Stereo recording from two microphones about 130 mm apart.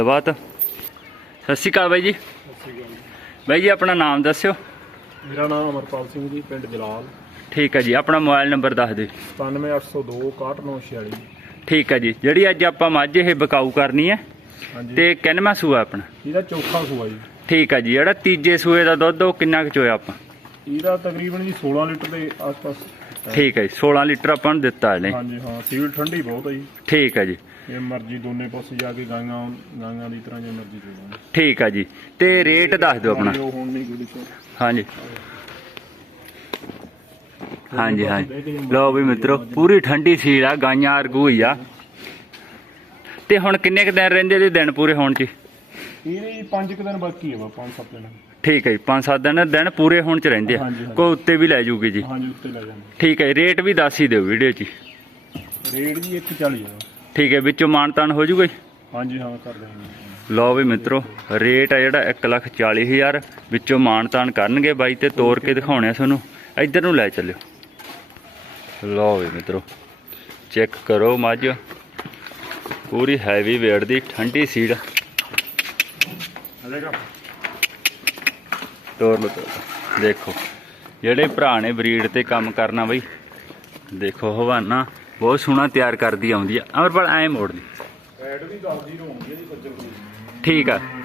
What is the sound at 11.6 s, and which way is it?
Speech, 10° right (ahead or behind).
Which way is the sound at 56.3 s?
30° right (ahead or behind).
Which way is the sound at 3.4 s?
5° right (ahead or behind).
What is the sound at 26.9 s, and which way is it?
Speech, 15° right (ahead or behind).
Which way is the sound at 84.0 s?
10° right (ahead or behind).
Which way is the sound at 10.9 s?
60° right (ahead or behind).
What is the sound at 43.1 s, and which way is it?
A man's voice, 10° right (ahead or behind).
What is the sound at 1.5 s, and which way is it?
A man's voice, centre (ahead or behind).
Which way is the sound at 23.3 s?
15° right (ahead or behind).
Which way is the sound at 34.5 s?
20° right (ahead or behind).